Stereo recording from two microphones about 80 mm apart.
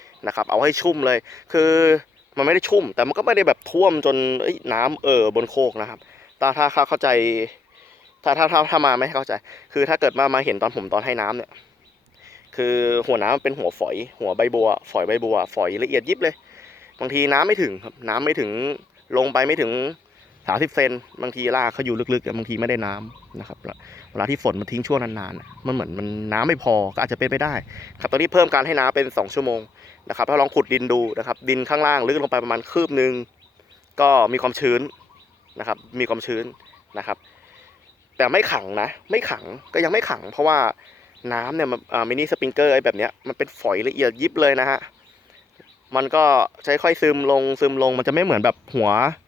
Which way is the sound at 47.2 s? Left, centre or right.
Right.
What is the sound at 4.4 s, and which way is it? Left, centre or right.
Speech, right.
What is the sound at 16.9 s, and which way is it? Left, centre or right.
Speech, right.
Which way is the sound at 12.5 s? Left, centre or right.
Right.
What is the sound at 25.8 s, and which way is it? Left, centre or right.
Speech, right.